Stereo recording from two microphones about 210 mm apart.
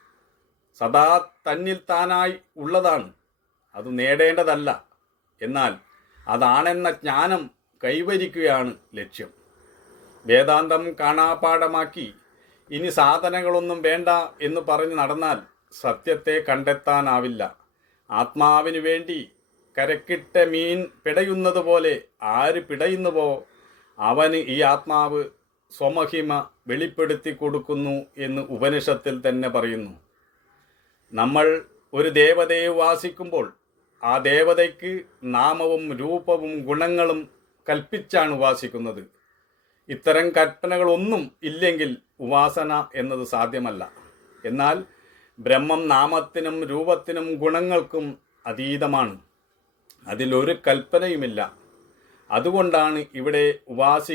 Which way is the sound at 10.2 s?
40° right (ahead or behind).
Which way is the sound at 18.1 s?
40° right (ahead or behind).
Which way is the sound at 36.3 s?
40° right (ahead or behind).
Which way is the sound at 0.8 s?
35° right (ahead or behind).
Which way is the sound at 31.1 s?
40° right (ahead or behind).